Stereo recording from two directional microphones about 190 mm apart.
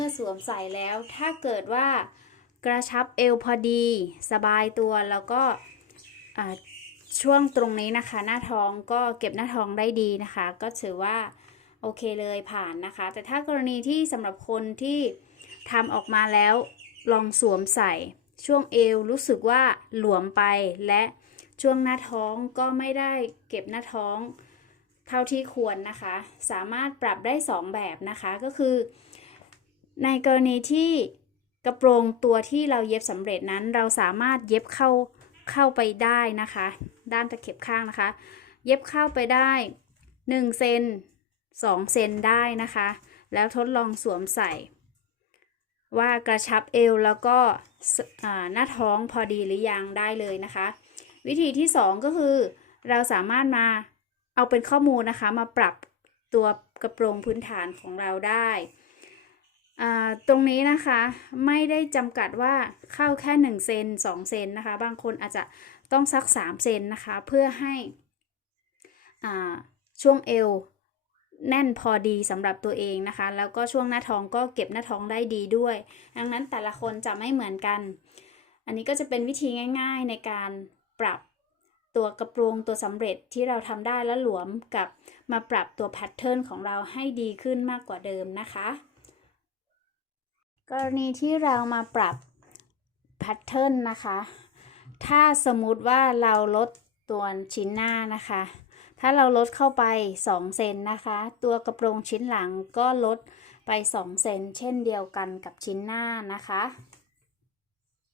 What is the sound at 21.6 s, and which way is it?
A woman's voice, 40° left (ahead or behind).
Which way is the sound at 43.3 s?
50° left (ahead or behind).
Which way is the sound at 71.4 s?
40° left (ahead or behind).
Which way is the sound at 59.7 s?
50° left (ahead or behind).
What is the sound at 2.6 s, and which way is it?
A woman's voice, 45° left (ahead or behind).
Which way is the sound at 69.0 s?
45° left (ahead or behind).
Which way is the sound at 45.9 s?
45° left (ahead or behind).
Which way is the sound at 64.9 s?
45° left (ahead or behind).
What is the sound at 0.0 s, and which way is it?
A woman's voice, 25° left (ahead or behind).